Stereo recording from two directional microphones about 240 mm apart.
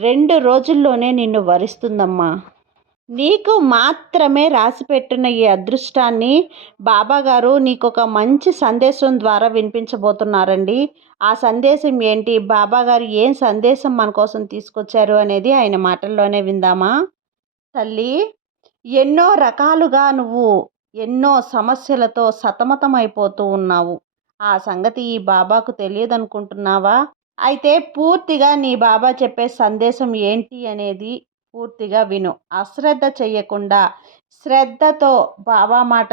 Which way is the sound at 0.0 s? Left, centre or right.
Right.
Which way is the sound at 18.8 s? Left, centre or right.
Right.